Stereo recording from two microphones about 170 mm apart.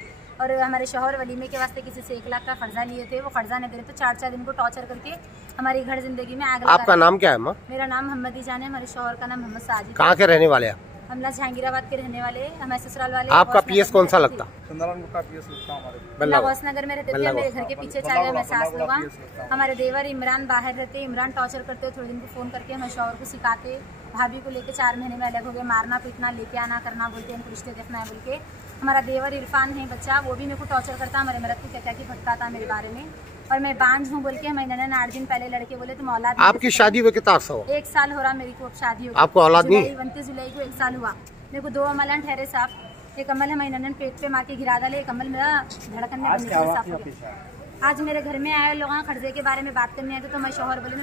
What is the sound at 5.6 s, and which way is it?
A woman's voice, 10° right (ahead or behind).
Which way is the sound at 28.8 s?
15° right (ahead or behind).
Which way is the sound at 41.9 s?
25° right (ahead or behind).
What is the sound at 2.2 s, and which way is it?
A woman's voice, 15° right (ahead or behind).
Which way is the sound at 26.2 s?
25° right (ahead or behind).